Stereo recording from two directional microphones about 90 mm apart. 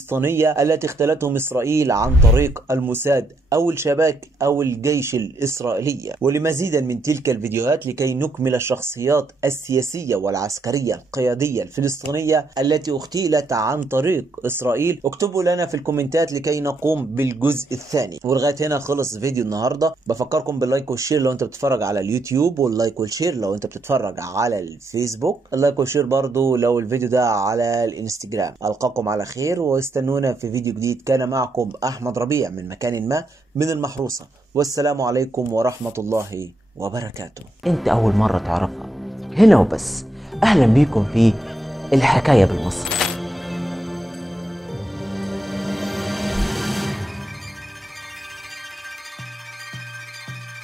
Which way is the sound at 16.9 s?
25° right (ahead or behind).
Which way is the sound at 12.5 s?
45° right (ahead or behind).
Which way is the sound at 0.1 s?
25° right (ahead or behind).